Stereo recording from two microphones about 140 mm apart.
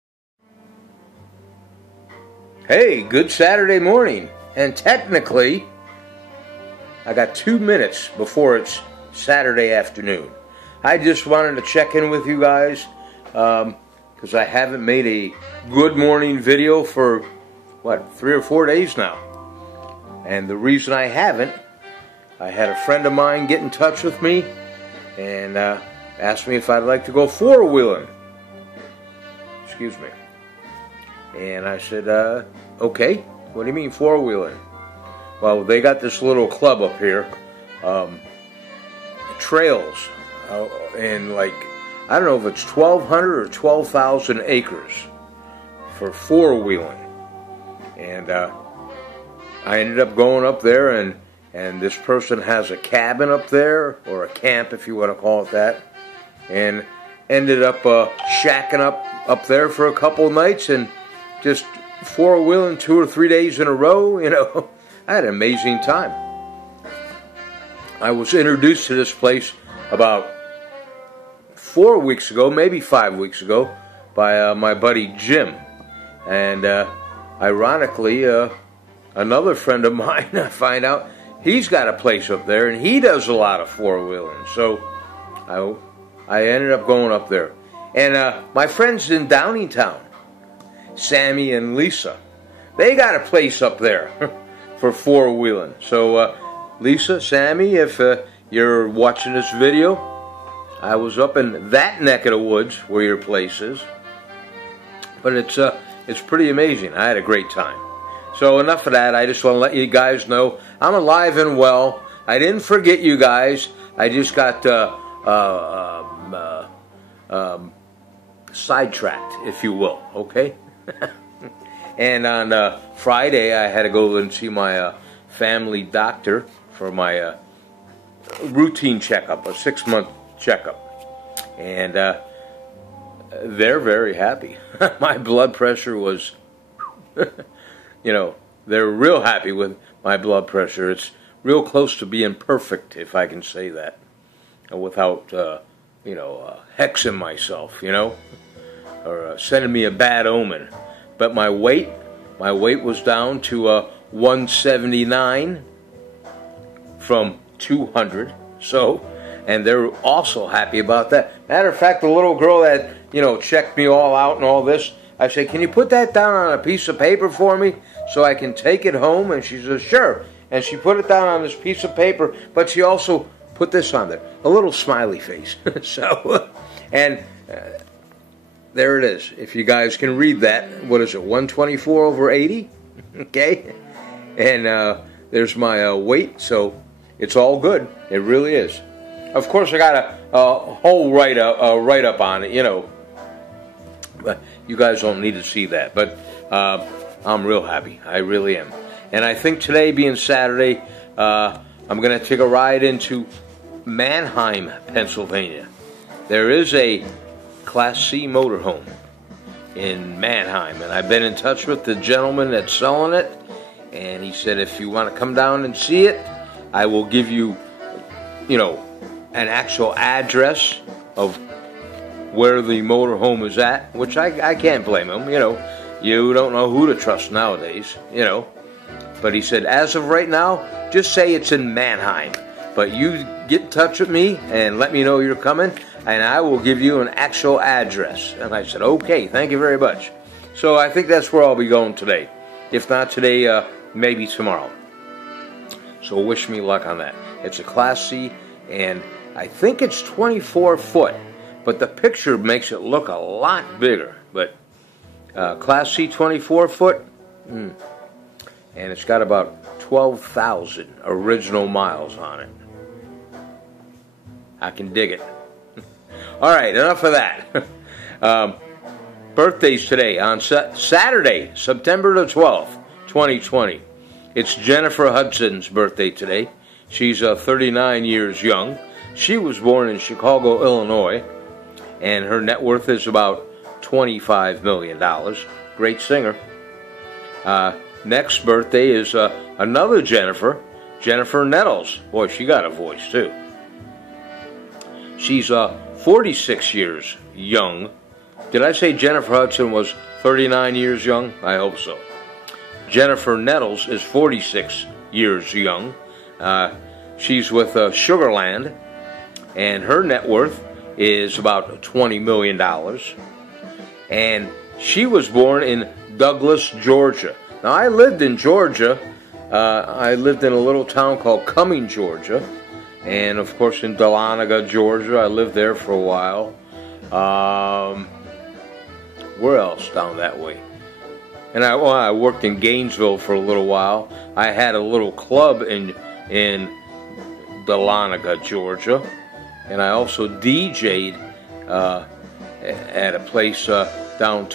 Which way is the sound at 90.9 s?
15° left (ahead or behind).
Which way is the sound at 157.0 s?
15° left (ahead or behind).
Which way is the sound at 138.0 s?
15° left (ahead or behind).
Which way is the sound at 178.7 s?
25° left (ahead or behind).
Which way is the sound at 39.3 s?
20° left (ahead or behind).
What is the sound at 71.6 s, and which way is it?
Speech, 15° left (ahead or behind).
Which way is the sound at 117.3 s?
15° left (ahead or behind).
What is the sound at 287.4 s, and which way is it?
Speech, 15° left (ahead or behind).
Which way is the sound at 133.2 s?
15° left (ahead or behind).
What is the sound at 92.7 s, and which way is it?
Speech, 15° left (ahead or behind).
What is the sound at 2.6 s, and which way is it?
Speech, 20° left (ahead or behind).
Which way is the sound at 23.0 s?
20° left (ahead or behind).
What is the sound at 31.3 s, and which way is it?
Speech, 15° left (ahead or behind).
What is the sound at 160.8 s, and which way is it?
Speech, 20° left (ahead or behind).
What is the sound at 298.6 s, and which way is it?
Speech, 15° left (ahead or behind).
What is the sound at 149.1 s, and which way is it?
Speech, 15° left (ahead or behind).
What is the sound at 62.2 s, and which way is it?
Speech, 15° left (ahead or behind).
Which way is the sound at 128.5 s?
20° left (ahead or behind).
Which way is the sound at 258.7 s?
15° left (ahead or behind).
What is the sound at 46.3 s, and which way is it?
Speech, 20° left (ahead or behind).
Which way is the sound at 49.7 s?
15° left (ahead or behind).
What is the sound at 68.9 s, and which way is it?
Speech, 15° left (ahead or behind).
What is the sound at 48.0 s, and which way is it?
Speech, 15° left (ahead or behind).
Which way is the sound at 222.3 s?
15° left (ahead or behind).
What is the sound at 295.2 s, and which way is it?
Speech, 15° left (ahead or behind).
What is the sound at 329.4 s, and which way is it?
Speech, 15° left (ahead or behind).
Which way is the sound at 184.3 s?
25° left (ahead or behind).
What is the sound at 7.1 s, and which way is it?
Speech, 20° left (ahead or behind).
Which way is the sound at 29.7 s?
20° left (ahead or behind).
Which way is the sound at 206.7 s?
15° left (ahead or behind).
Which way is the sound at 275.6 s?
15° left (ahead or behind).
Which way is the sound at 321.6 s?
15° left (ahead or behind).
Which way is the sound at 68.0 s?
20° left (ahead or behind).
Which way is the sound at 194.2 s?
20° left (ahead or behind).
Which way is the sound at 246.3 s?
10° left (ahead or behind).